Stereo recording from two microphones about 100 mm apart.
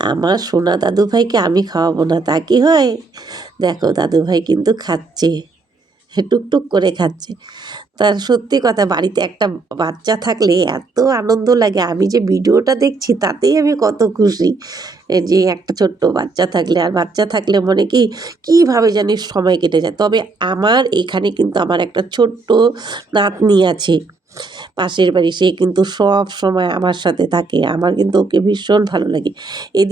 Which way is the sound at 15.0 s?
40° right (ahead or behind).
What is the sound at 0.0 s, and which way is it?
A woman's voice, 45° right (ahead or behind).